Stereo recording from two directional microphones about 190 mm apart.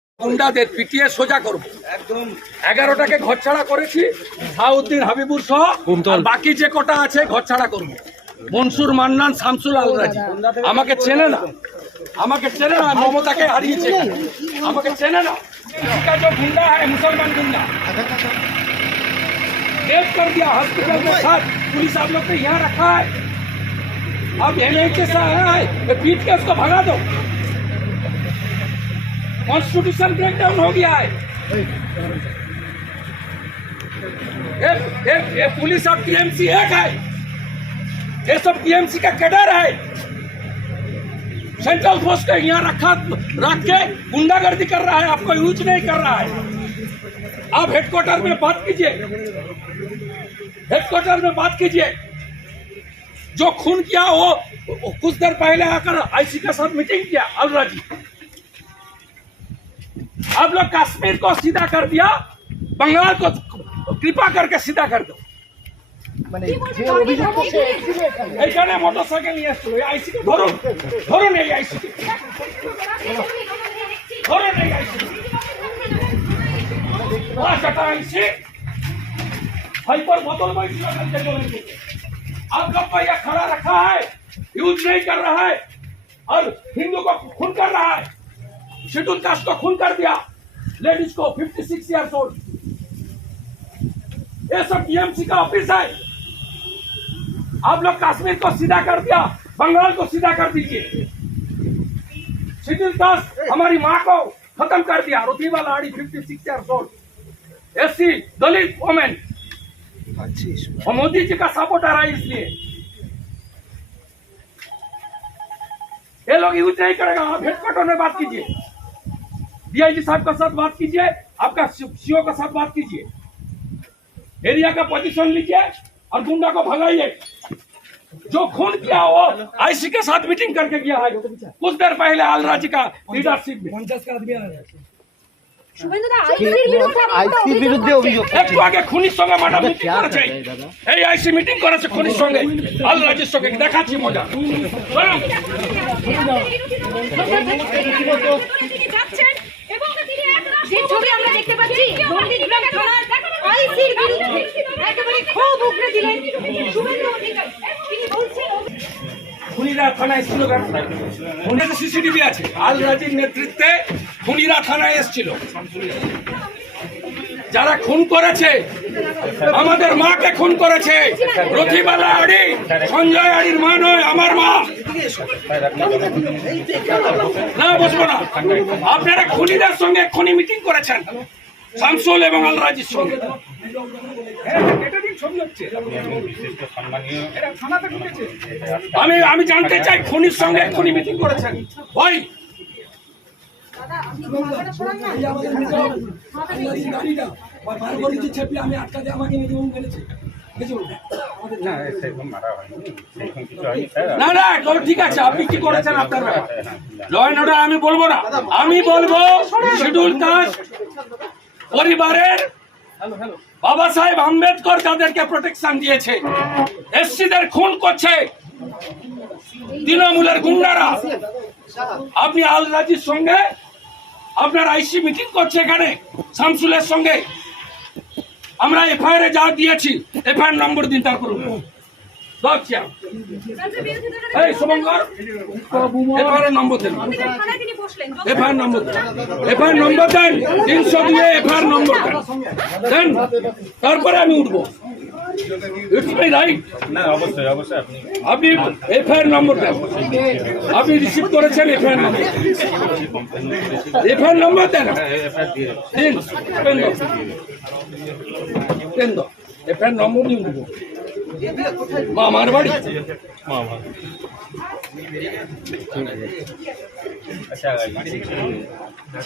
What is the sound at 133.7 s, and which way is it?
Speech, 40° right (ahead or behind).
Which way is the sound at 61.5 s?
10° right (ahead or behind).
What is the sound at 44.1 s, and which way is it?
A man's voice, centre (ahead or behind).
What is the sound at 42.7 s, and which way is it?
Speech, 25° left (ahead or behind).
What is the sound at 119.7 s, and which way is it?
A man's voice, centre (ahead or behind).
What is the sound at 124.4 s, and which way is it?
A man's voice, 5° right (ahead or behind).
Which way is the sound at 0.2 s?
Centre (ahead or behind).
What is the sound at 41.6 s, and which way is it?
A man's voice, centre (ahead or behind).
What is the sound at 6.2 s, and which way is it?
A man's voice, 5° right (ahead or behind).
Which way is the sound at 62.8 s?
Centre (ahead or behind).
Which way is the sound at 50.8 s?
5° left (ahead or behind).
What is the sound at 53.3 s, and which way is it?
A man's voice, centre (ahead or behind).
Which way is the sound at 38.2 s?
Centre (ahead or behind).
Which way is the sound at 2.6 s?
10° left (ahead or behind).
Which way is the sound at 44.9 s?
5° left (ahead or behind).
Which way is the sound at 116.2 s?
5° right (ahead or behind).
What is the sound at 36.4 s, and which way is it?
A man's voice, 5° right (ahead or behind).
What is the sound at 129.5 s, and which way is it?
A man's voice, centre (ahead or behind).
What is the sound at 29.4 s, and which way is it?
A man's voice, 30° left (ahead or behind).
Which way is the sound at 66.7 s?
10° right (ahead or behind).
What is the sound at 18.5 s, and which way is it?
Vehicle, 40° left (ahead or behind).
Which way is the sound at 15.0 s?
Centre (ahead or behind).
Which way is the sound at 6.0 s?
25° right (ahead or behind).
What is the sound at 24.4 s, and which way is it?
A man's voice, 35° left (ahead or behind).